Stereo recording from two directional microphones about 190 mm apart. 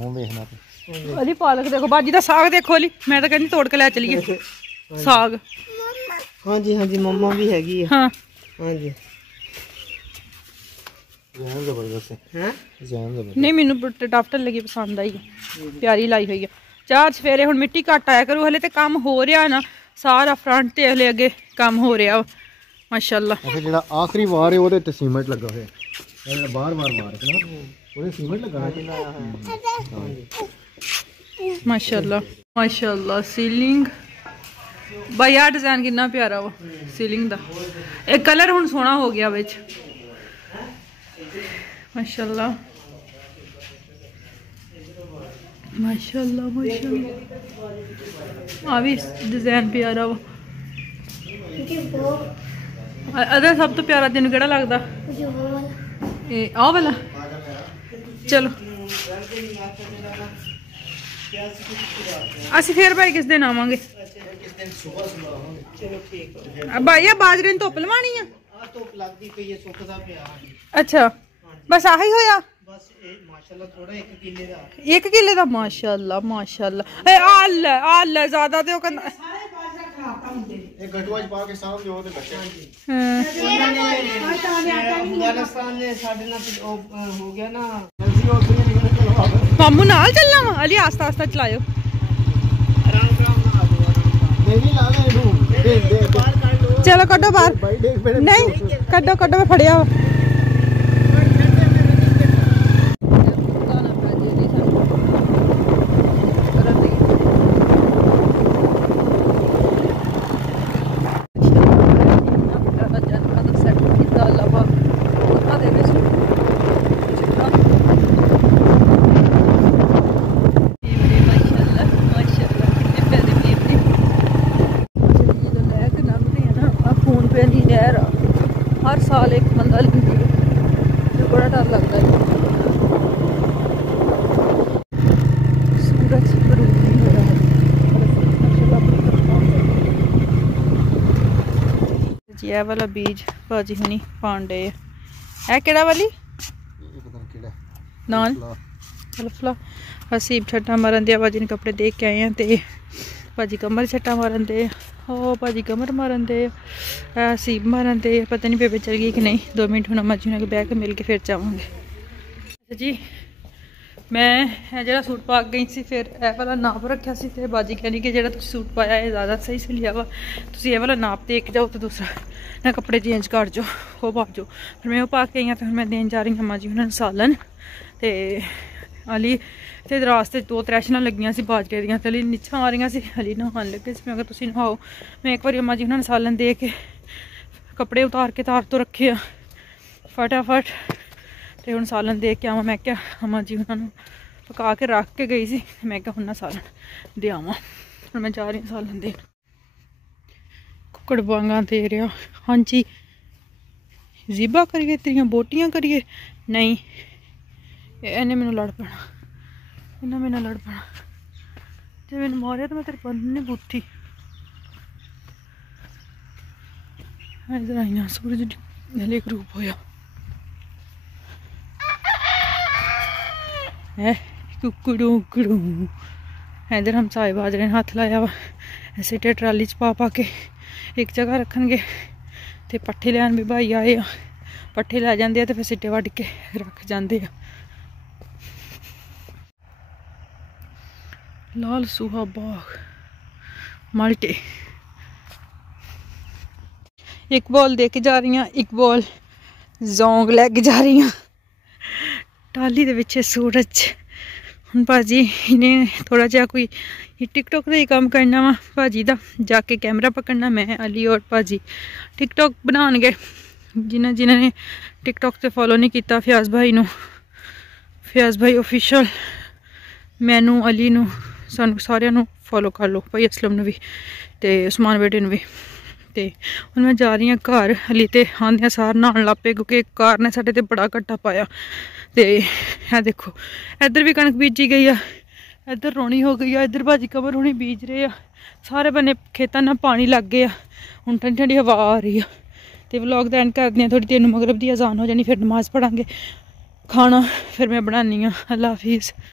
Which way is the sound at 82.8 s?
10° right (ahead or behind).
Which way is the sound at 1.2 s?
15° right (ahead or behind).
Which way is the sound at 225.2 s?
20° right (ahead or behind).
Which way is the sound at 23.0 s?
10° right (ahead or behind).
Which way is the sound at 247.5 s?
15° right (ahead or behind).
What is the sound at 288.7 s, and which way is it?
Speech, 5° right (ahead or behind).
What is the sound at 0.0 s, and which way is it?
Speech, 35° right (ahead or behind).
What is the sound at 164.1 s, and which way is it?
Speech, 5° right (ahead or behind).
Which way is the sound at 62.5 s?
10° right (ahead or behind).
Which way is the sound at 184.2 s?
10° right (ahead or behind).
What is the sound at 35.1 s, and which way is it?
A man's voice, 10° right (ahead or behind).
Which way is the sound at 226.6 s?
20° right (ahead or behind).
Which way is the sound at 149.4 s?
20° right (ahead or behind).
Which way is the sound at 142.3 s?
10° right (ahead or behind).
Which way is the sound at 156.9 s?
15° right (ahead or behind).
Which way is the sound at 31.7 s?
20° right (ahead or behind).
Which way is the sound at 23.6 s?
Centre (ahead or behind).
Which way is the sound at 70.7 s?
10° right (ahead or behind).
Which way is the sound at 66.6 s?
5° right (ahead or behind).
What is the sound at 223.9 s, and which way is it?
Speech, 25° right (ahead or behind).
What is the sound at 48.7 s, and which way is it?
Speech, 5° right (ahead or behind).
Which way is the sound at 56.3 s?
25° right (ahead or behind).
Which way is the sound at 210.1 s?
5° right (ahead or behind).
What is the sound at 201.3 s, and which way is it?
Speech, 10° right (ahead or behind).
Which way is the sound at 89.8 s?
5° right (ahead or behind).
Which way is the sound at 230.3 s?
20° right (ahead or behind).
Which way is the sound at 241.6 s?
10° right (ahead or behind).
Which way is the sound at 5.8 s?
45° left (ahead or behind).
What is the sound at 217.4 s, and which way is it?
Speech, 10° right (ahead or behind).